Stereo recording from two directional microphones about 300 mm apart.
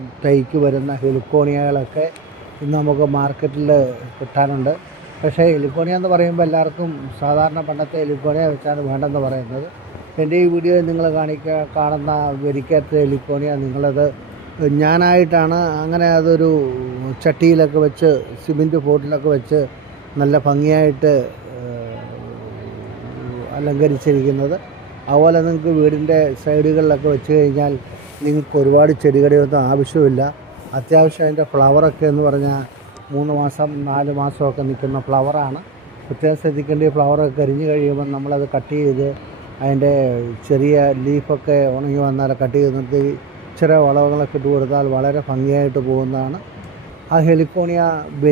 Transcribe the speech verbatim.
കൈക്ക് വരുന്ന ഹെലിക്കോണിയകളൊക്കെ ഇന്ന് നമുക്ക് മാർക്കറ്റിൽ കിട്ടാനുണ്ട്. പക്ഷേ ഹെലിക്കോണിയ എന്ന് പറയുമ്പോൾ എല്ലാവർക്കും സാധാരണ പണ്ടത്തെ ഹെലിക്കോണിയ വെച്ചാണ് വേണ്ടെന്ന് പറയുന്നത്. എൻ്റെ ഈ വീഡിയോയിൽ നിങ്ങൾ കാണിക്കുക കാണുന്ന വെരിക്കേറ്റഡ് ഹെലിക്കോണിയ നിങ്ങളത് ഞാനായിട്ടാണ് അങ്ങനെ അതൊരു ചട്ടിയിലൊക്കെ വെച്ച് സിമെൻറ്റ് പോട്ടിലൊക്കെ വെച്ച് നല്ല ഭംഗിയായിട്ട് അലങ്കരിച്ചിരിക്കുന്നത്. അതുപോലെ നിങ്ങൾക്ക് വീടിൻ്റെ സൈഡുകളിലൊക്കെ വെച്ച് കഴിഞ്ഞാൽ നിങ്ങൾക്ക് ഒരുപാട് ചെടികളുടെയൊന്നും ആവശ്യമില്ല. അത്യാവശ്യം അതിൻ്റെ ഫ്ലവറൊക്കെ എന്ന് പറഞ്ഞാൽ മൂന്ന് മാസം നാല് മാസമൊക്കെ നിൽക്കുന്ന ഫ്ലവറാണ്. പ്രത്യേകം ശ്രദ്ധിക്കേണ്ട ഈ ഫ്ലവറൊക്കെ കരിഞ്ഞ് കഴിയുമ്പോൾ നമ്മളത് കട്ട് ചെയ്ത് അതിൻ്റെ ചെറിയ ലീഫൊക്കെ ഉണങ്ങി വന്നാൽ കട്ട് ചെയ്ത് നിർത്തി ചെറിയ വളങ്ങളൊക്കെ ഇട്ട് കൊടുത്താൽ വളരെ ഭംഗിയായിട്ട് പോകുന്നതാണ്. ആ ഹെലിക്കോണിയ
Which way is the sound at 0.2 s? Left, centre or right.
Right.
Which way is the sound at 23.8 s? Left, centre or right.
Right.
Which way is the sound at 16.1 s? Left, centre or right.
Right.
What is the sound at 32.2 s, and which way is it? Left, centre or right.
Speech, right.